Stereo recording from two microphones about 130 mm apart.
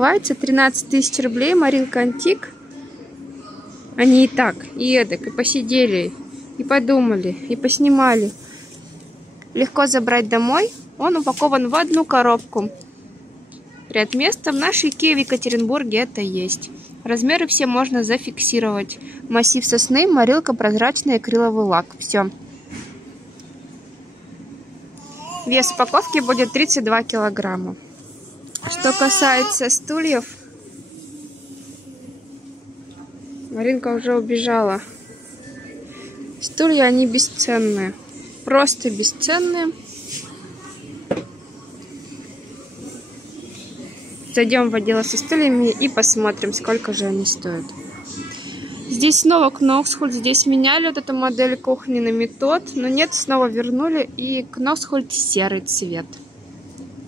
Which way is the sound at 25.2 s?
20° right (ahead or behind).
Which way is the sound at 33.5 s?
5° right (ahead or behind).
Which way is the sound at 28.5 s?
40° right (ahead or behind).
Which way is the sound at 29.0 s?
35° right (ahead or behind).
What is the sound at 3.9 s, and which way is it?
Speech, 10° right (ahead or behind).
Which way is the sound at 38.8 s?
35° right (ahead or behind).